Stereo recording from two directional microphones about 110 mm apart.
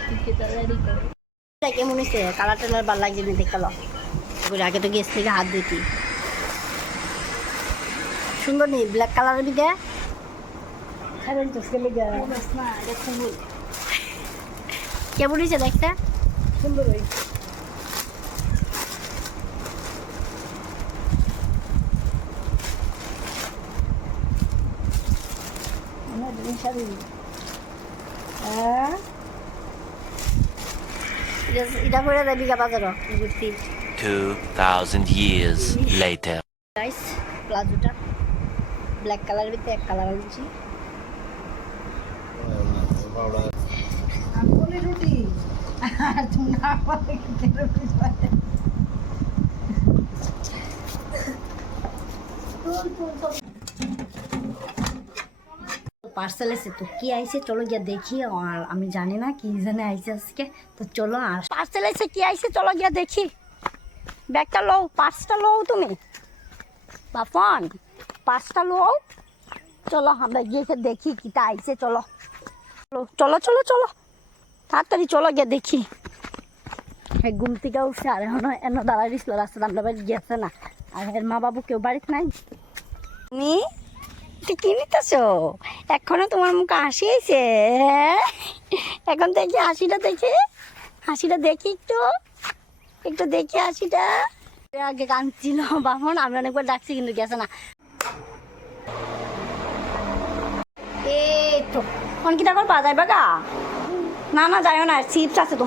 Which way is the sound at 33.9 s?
Centre (ahead or behind).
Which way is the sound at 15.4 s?
Centre (ahead or behind).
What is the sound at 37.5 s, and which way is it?
Speech, centre (ahead or behind).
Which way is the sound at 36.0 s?
Centre (ahead or behind).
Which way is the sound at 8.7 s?
Centre (ahead or behind).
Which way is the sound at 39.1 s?
Centre (ahead or behind).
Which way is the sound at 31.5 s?
25° right (ahead or behind).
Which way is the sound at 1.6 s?
10° right (ahead or behind).